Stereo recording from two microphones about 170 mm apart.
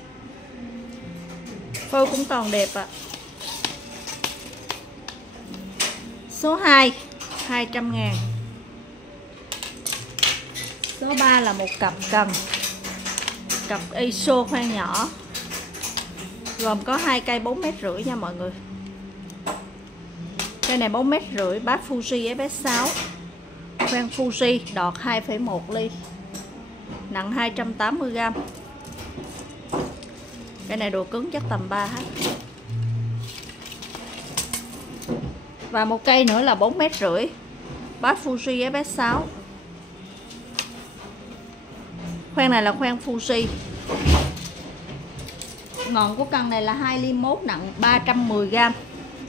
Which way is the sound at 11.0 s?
65° right (ahead or behind).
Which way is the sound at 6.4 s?
10° left (ahead or behind).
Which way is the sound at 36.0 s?
35° left (ahead or behind).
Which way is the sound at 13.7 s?
Centre (ahead or behind).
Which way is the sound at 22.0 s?
Centre (ahead or behind).